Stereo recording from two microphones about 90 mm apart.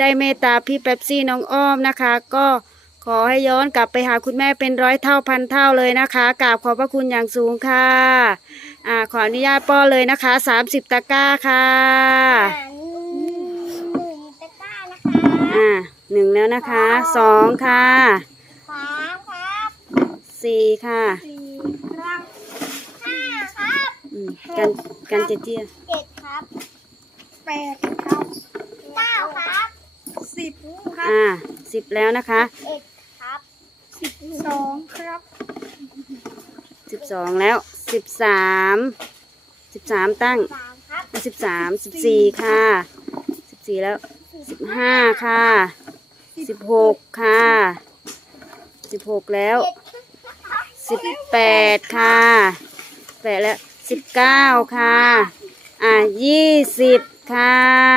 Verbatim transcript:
ได้เมตตาพี่เป๊ปซี่น้องอ้อมนะคะก็ขอให้ย้อนกลับไปหาคุณแม่เป็นร้อยเท่าพันเท่าเลยนะคะกราบขอบพระคุณอย่างสูงค่ะอ่าขออนุญาตป้อนเลยนะคะสามสิบตะกร้าค่ะอ่าหนึ่งแล้วนะคะสองค่ะสามครับสี่ค่ะสี่ครับห้าครับอืมกันกันเจี๊ยเจี๊ยเจ็ดครับแปดครับเก้าครับสิบครับอ่าสิบแล้วนะคะเอ็ดครับสิบสองครับสิบสองแล้วสิบสามสิบสามตั้งสิบสามสิบสี่ค่ะสิบสี่แล้วสิบห้าค่ะสิบหกค่ะสิบหกแล้วสิบแปดค่ะแปดแล้วสิบเก้าค่ะอ่ะยี่สิบค่ะ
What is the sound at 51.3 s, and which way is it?
Child singing, 5° right (ahead or behind).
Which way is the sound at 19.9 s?
Centre (ahead or behind).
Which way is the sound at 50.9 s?
10° left (ahead or behind).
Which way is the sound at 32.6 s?
30° left (ahead or behind).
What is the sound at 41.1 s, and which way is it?
Child singing, centre (ahead or behind).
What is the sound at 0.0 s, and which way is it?
Speech, 5° right (ahead or behind).